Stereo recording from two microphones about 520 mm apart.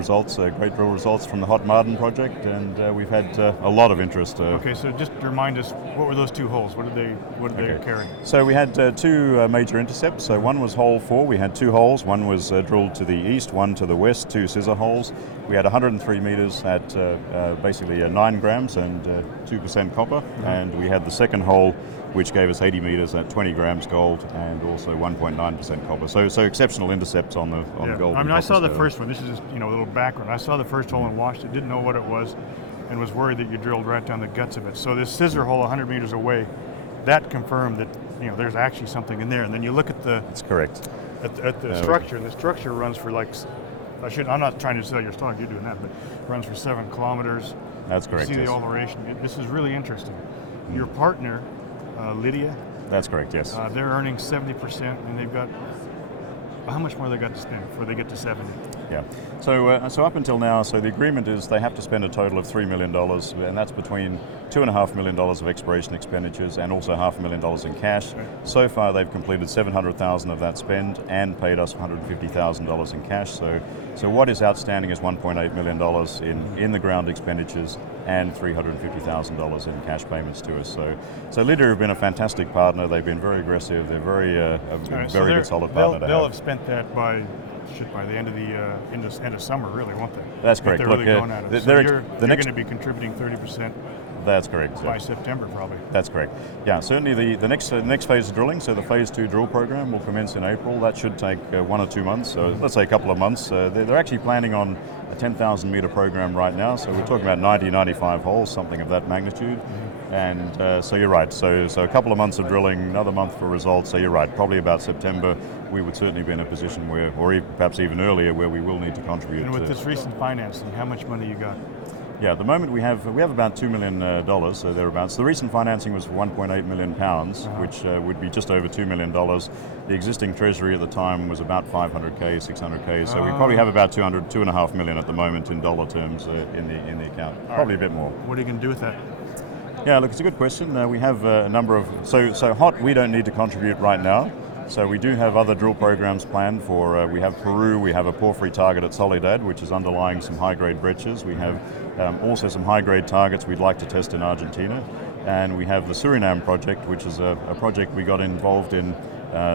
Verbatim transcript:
Results, uh, great drill results from the Hot Martin project, and uh, we've had uh, a lot of interest. Uh, okay, so just remind us, what were those two holes? What did they what did okay. they carry? So we had uh, two uh, major intercepts. So one was hole four. We had two holes. One was uh, drilled to the east, one to the west, two scissor holes. We had one hundred three meters at uh, uh, basically uh, nine grams and uh, two percent copper, mm-hmm. and we had the second hole, which gave us eighty meters at twenty grams gold and also one point nine percent copper. So, so exceptional intercepts on the on yeah. the gold. I mean, I saw the scale. First one. This is just, you know, a little background. I saw the first hole and watched it. Didn't know what it was, and was worried that you drilled right down the guts of it. So this scissor hole, one hundred meters away, that confirmed that, you know, there's actually something in there. And then you look at the. That's correct. At, at the uh, structure, and the structure runs for like. I should. I'm not trying to sell your stock. You're doing that, but it runs for seven kilometers. That's correct. You see yes. the alteration. It, this is really interesting. Mm. Your partner, uh, Lydia. That's correct. Yes. Uh, they're earning seventy percent, and they've got. How much more they got to spend before they get to seventy? Yeah. So, uh, so up until now, so the agreement is they have to spend a total of three million dollars, and that's between two and a half million dollars of exploration expenditures and also half a million dollars in cash. Right. So far, they've completed seven hundred thousand of that spend and paid us one hundred fifty thousand dollars in cash. So, so what is outstanding is one point eight million dollars in in the ground expenditures and three hundred fifty thousand dollars in cash payments to us. So, so Lydia have been a fantastic partner. They've been very aggressive. They're very, uh, a right, very so good, solid partner. They'll, to they'll have. have spent that by. Shit, by the end of the uh, end, of, end of summer, really, won't they? That's correct. They're really Look, going at it. So you're, you're going to be contributing thirty percent. That's correct. By yeah. September, probably. That's correct. Yeah, certainly the the next uh, next phase of drilling. So the phase two drill program will commence in April. That should take uh, one or two months. So let's say a couple of months. Uh, they're, they're actually planning on a ten thousand meter program right now. So we're talking about ninety, ninety-five holes, something of that magnitude. Mm-hmm. And uh, so you're right. So so a couple of months of drilling, another month for results. So you're right. Probably about September, we would certainly be in a position where, or even, perhaps even earlier, where we will need to contribute. And with to, this recent financing, how much money you got? Yeah, at the moment we have we have about two million dollars, so thereabouts. The recent financing was for one point eight million pounds, uh-huh. which uh, would be just over two million dollars. The existing treasury at the time was about five hundred K, six hundred K, so uh-huh. we probably have about two hundred, two and a half million at the moment in dollar terms uh, in the in the account. All probably right. a bit more. What are you going to do with that? Yeah, look, it's a good question. Uh, we have uh, a number of so so hot. We don't need to contribute right now. So we do have other drill programs planned for, uh, we have Peru, we have a porphyry target at Soledad, which is underlying some high-grade breccias. We have um, also some high-grade targets we'd like to test in Argentina. And we have the Suriname project, which is a, a project we got involved in uh,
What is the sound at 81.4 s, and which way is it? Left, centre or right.
Speech, right.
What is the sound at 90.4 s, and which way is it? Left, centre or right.
Speech, right.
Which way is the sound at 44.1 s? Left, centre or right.
Left.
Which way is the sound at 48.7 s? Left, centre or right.
Left.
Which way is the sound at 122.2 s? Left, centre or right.
Right.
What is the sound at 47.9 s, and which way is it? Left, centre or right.
Speech, right.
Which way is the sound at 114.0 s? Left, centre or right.
Right.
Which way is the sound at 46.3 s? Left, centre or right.
Left.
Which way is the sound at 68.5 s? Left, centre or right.
Right.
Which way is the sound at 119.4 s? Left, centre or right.
Left.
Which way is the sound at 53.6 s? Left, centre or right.
Left.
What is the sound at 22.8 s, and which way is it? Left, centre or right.
Speech, right.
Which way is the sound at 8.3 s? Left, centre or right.
Right.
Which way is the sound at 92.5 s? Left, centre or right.
Left.